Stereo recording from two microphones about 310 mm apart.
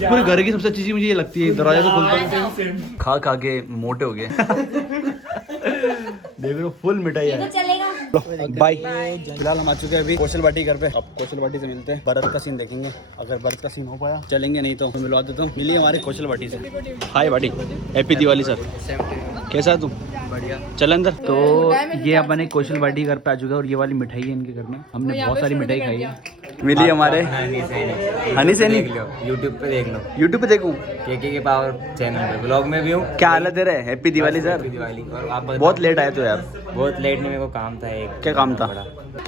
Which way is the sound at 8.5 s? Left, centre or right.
Centre.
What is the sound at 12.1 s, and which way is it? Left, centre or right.
Speech, centre.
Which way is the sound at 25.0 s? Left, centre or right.
Centre.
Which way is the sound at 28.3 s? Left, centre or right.
Centre.